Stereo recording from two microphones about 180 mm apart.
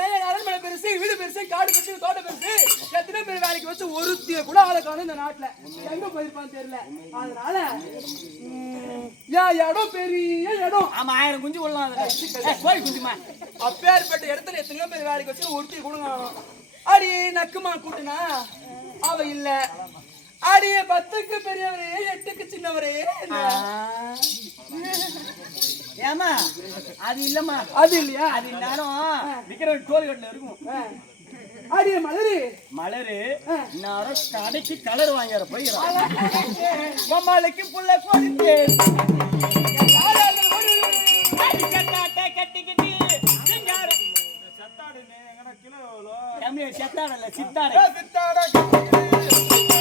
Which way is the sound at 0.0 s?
10° right (ahead or behind).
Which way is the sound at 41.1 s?
20° left (ahead or behind).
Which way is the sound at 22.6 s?
10° right (ahead or behind).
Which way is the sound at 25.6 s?
15° left (ahead or behind).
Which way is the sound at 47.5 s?
30° left (ahead or behind).